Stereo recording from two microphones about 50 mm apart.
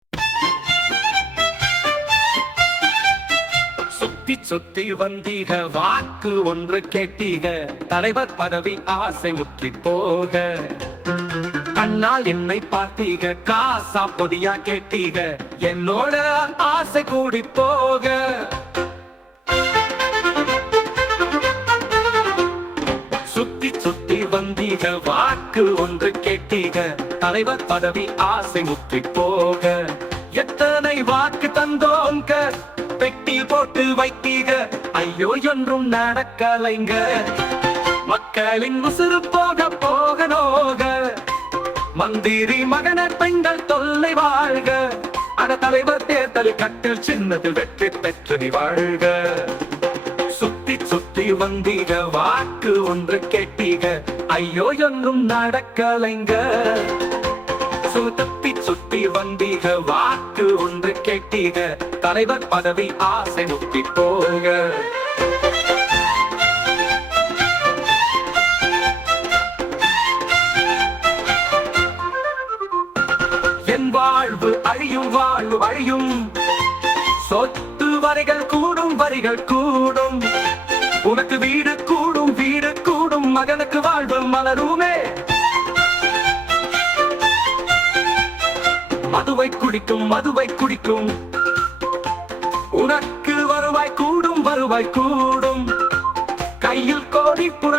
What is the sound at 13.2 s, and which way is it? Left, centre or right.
Speech, centre.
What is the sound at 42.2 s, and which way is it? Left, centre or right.
Music, centre.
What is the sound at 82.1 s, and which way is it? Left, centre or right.
Music, right.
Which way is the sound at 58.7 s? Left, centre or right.
Centre.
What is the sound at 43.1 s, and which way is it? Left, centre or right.
Music, centre.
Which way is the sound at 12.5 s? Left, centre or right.
Right.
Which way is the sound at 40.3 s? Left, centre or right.
Right.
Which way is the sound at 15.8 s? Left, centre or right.
Centre.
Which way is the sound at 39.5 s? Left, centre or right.
Right.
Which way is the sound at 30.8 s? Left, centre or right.
Centre.